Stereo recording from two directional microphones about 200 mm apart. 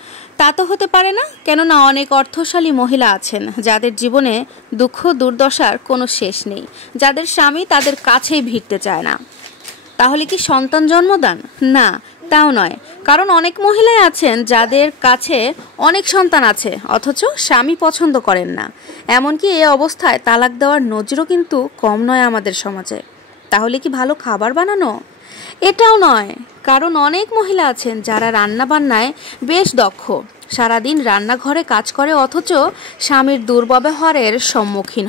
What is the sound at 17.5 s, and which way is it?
A woman's voice, 25° left (ahead or behind).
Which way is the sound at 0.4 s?
35° left (ahead or behind).